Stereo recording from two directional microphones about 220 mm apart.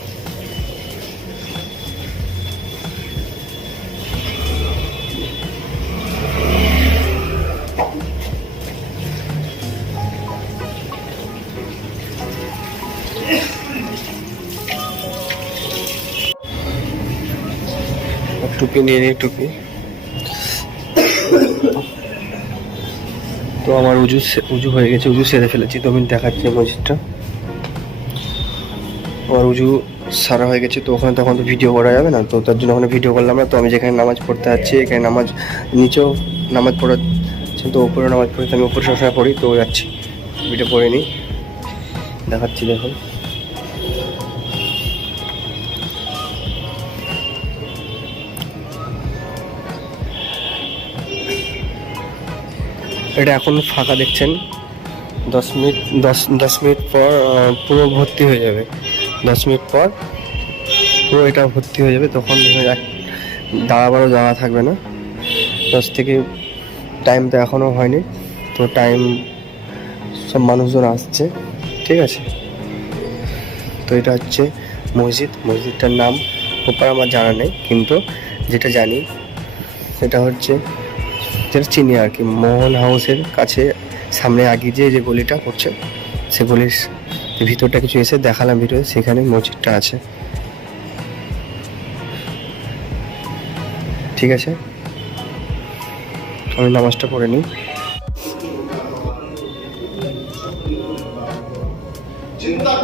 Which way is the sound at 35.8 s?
20° left (ahead or behind).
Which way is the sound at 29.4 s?
Centre (ahead or behind).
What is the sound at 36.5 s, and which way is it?
Speech, centre (ahead or behind).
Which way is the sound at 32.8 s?
Centre (ahead or behind).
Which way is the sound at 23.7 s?
Centre (ahead or behind).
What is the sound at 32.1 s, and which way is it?
Speech, 25° left (ahead or behind).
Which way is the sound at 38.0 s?
5° left (ahead or behind).